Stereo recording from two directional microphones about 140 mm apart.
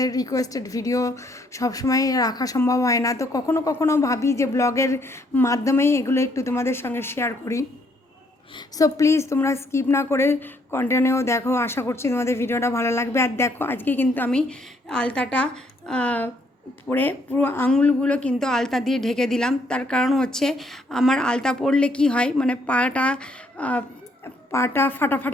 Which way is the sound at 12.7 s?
20° left (ahead or behind).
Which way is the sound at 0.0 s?
25° left (ahead or behind).